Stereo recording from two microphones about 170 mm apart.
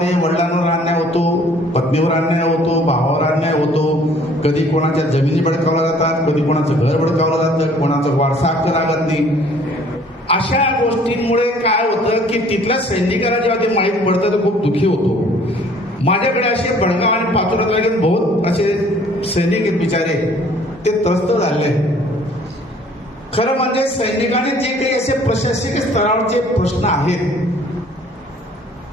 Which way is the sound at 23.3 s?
35° left (ahead or behind).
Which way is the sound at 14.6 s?
35° left (ahead or behind).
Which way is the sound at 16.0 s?
35° left (ahead or behind).